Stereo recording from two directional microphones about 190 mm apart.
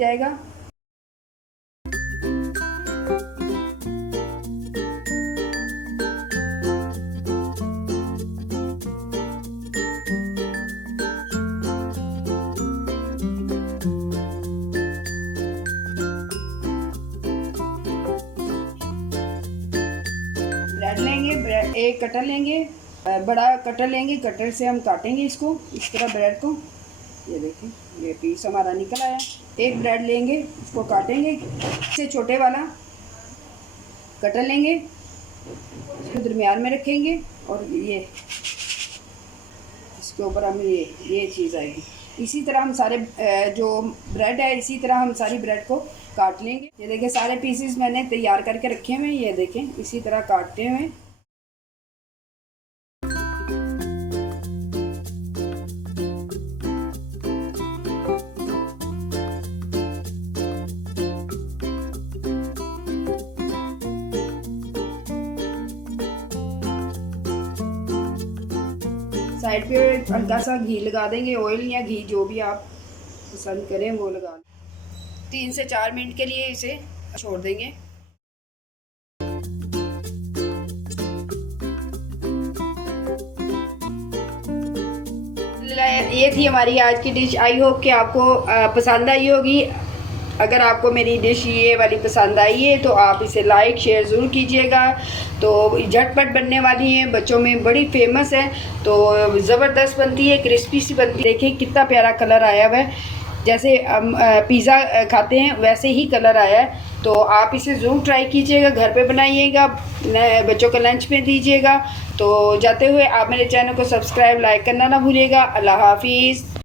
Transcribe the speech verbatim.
जाएगा। ब्रेड लेंगे, ब्रेड एक कटर लेंगे, बड़ा कटर लेंगे, कटर से हम काटेंगे इसको इस तरह ब्रेड को। ये देखिए ये पीस हमारा निकल आया। एक ब्रेड लेंगे उसको काटेंगे, इससे छोटे वाला कटर लेंगे, इसको दरमियान में रखेंगे और ये इसके ऊपर हम ये ये चीज़ आएगी। इसी तरह हम सारे जो ब्रेड है इसी तरह हम सारी ब्रेड को काट लेंगे। ये देखिए सारे पीसेस मैंने तैयार करके रखे हुए हैं, ये देखें इसी तरह काटते हुए। साइड पे हल्का सा घी लगा देंगे, ऑयल या घी जो भी आप पसंद करें वो लगा दें। तीन से चार मिनट के लिए इसे छोड़ देंगे। ये थी हमारी आज की डिश। आई होप कि आपको पसंद आई होगी। अगर आपको मेरी डिश ये वाली पसंद आई है तो आप इसे लाइक शेयर ज़रूर कीजिएगा। तो झटपट बनने वाली है, बच्चों में बड़ी फेमस है, तो ज़बरदस्त बनती है, क्रिस्पी सी बनती है। देखिए कितना प्यारा कलर आया हुआ है, जैसे हम पिज़्ज़ा खाते हैं वैसे ही कलर आया है। तो आप इसे ज़रूर ट्राई कीजिएगा, घर पे बनाइएगा, बच्चों को लंच में दीजिएगा। तो जाते हुए आप मेरे चैनल को सब्सक्राइब लाइक करना ना भूलिएगा। अल्लाह हाफिज़।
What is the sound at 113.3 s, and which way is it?
A woman's voice, 35° left (ahead or behind).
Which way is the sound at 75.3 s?
45° left (ahead or behind).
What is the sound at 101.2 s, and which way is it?
A woman's voice, 30° left (ahead or behind).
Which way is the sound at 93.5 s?
30° left (ahead or behind).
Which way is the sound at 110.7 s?
35° left (ahead or behind).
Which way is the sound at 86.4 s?
30° left (ahead or behind).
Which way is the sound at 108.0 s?
35° left (ahead or behind).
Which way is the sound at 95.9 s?
30° left (ahead or behind).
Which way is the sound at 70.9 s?
10° right (ahead or behind).